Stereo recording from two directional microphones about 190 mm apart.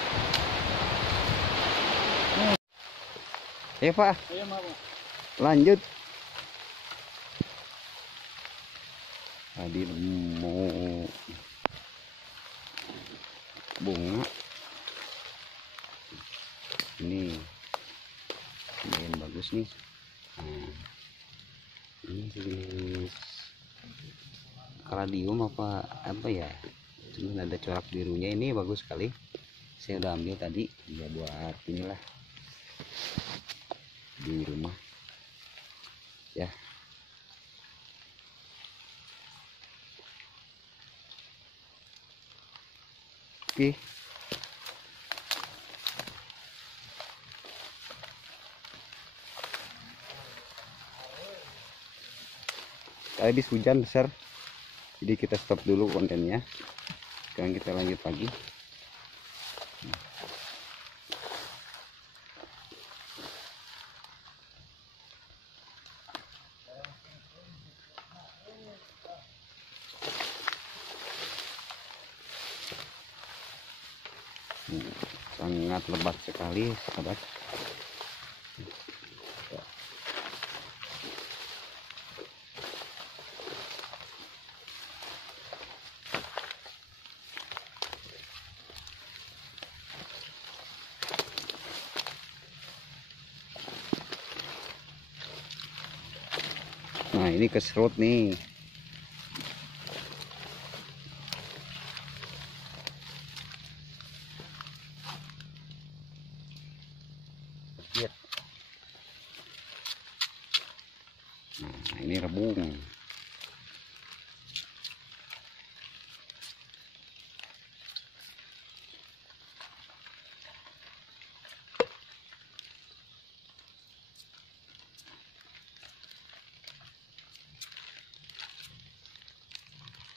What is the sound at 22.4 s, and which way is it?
Speech, 15° left (ahead or behind).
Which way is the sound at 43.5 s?
5° left (ahead or behind).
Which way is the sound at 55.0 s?
5° left (ahead or behind).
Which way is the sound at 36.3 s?
Centre (ahead or behind).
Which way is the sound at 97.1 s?
Centre (ahead or behind).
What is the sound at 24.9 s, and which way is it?
Speech, centre (ahead or behind).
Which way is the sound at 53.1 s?
10° left (ahead or behind).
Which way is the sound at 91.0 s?
5° left (ahead or behind).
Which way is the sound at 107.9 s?
5° left (ahead or behind).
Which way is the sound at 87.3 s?
15° left (ahead or behind).